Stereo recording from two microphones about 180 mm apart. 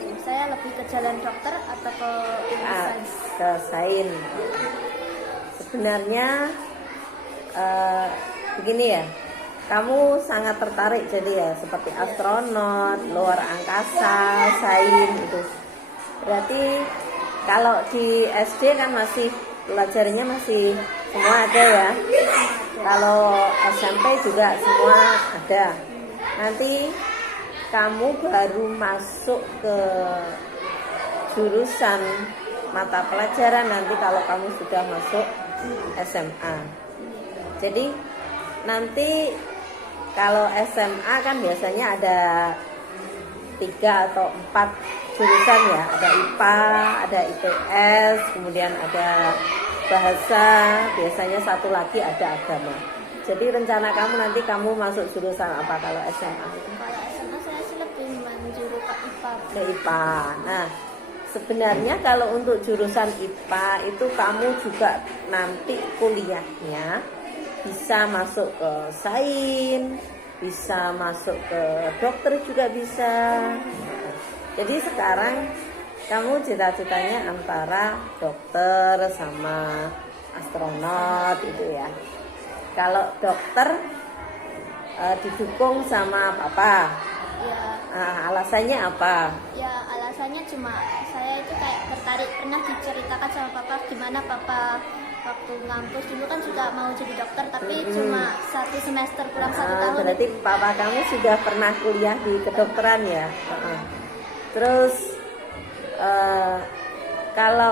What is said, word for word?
Saya lebih ke jalan dokter atau ke sains? Ke sains. Sebenarnya uh, begini ya, kamu sangat tertarik jadi ya seperti astronot, luar angkasa, sains itu. Berarti kalau di S D kan masih belajarnya masih semua ada ya. Kalau S M P juga semua ada. Nanti kamu baru masuk ke jurusan mata pelajaran nanti kalau kamu sudah masuk S M A. Jadi nanti kalau S M A kan biasanya ada tiga atau empat jurusan ya. Ada I P A, ada I P S, kemudian ada bahasa, biasanya satu lagi ada agama. Jadi rencana kamu nanti kamu masuk jurusan apa kalau S M A? Kalau S M A saya sih lebih menjuru ke I P A. Ke I P A. Nah, sebenarnya kalau untuk jurusan I P A itu kamu juga nanti kuliahnya bisa masuk ke sains, bisa masuk ke dokter juga bisa. Jadi sekarang kamu cita-citanya antara dokter sama astronot itu ya. Kalau dokter uh, didukung sama papa. Ya. Uh, alasannya apa? Ya alasannya cuma saya itu kayak tertarik, pernah diceritakan sama papa gimana papa waktu ngampus dulu kan sudah mau jadi dokter tapi hmm. cuma satu semester kurang satu uh, tahun. Berarti papa kamu sudah pernah kuliah di kedokteran ya? Uh-huh. Terus uh, kalau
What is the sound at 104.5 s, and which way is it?
A woman's voice, 15° left (ahead or behind).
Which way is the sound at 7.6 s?
15° left (ahead or behind).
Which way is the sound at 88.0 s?
15° left (ahead or behind).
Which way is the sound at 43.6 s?
15° left (ahead or behind).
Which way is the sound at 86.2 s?
15° left (ahead or behind).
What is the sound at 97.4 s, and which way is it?
A child's voice, 20° right (ahead or behind).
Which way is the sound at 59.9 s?
20° left (ahead or behind).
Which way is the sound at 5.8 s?
15° left (ahead or behind).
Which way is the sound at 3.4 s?
15° left (ahead or behind).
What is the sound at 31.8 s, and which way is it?
A woman's voice, 15° left (ahead or behind).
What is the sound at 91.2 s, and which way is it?
A child's voice, 25° right (ahead or behind).